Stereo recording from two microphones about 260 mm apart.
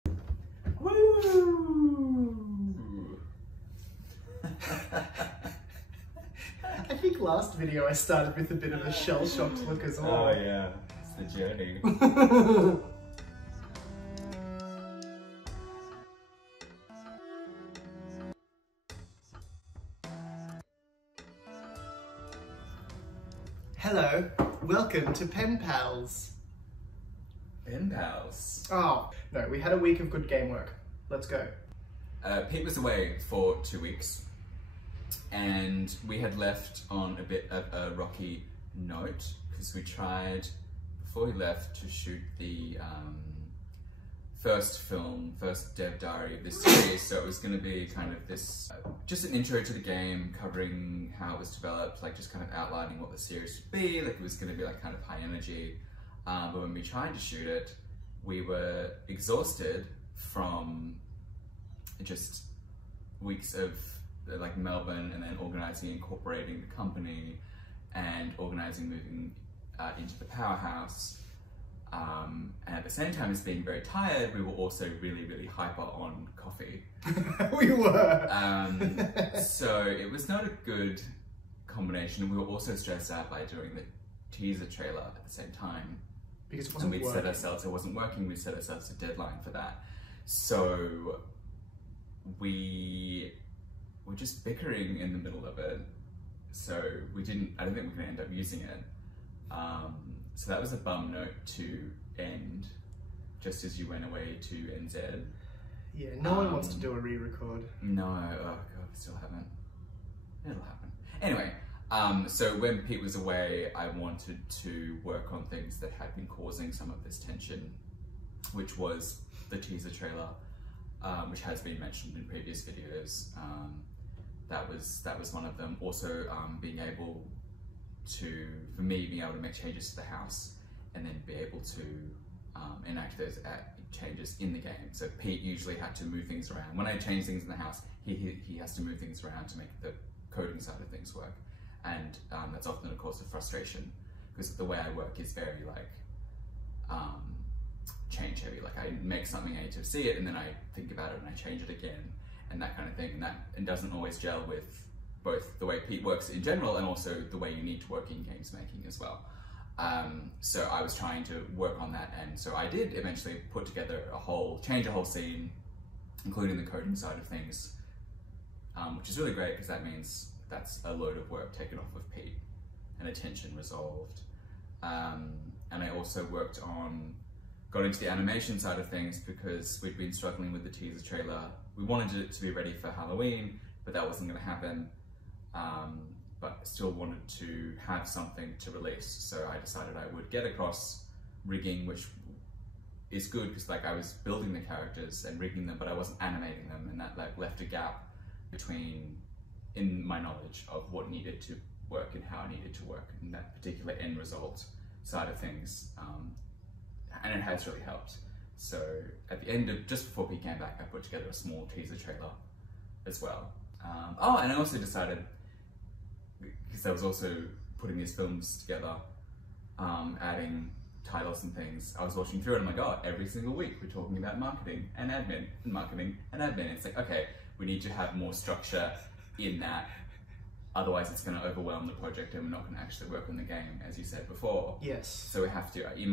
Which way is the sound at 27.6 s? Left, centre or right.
Centre.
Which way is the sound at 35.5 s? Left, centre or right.
Centre.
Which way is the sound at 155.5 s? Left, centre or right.
Centre.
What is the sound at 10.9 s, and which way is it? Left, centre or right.
Music, centre.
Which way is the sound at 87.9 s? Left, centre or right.
Centre.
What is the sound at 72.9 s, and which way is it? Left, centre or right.
Speech, centre.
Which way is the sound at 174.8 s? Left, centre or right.
Centre.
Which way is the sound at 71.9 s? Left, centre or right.
Centre.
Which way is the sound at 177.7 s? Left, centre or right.
Centre.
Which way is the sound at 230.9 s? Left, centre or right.
Centre.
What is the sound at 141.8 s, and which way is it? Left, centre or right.
Speech, centre.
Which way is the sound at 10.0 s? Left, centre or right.
Centre.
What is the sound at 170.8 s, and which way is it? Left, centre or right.
Speech, centre.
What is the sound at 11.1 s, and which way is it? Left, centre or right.
Speech, centre.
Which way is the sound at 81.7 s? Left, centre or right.
Centre.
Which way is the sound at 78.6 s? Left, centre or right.
Centre.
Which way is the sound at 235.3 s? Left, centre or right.
Centre.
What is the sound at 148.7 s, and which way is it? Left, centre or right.
Speech, centre.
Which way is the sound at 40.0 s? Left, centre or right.
Centre.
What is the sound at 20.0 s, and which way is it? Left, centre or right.
Music, centre.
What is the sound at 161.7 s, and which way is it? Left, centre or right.
Speech, centre.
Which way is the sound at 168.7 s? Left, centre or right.
Centre.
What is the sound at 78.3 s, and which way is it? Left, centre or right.
Speech, centre.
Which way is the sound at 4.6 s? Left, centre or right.
Centre.